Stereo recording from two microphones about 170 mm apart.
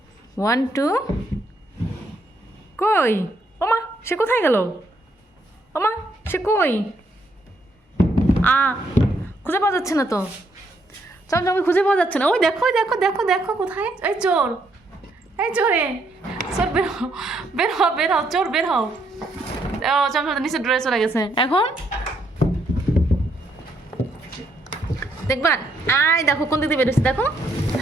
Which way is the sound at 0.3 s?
20° left (ahead or behind).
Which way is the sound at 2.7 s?
15° left (ahead or behind).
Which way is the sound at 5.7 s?
15° left (ahead or behind).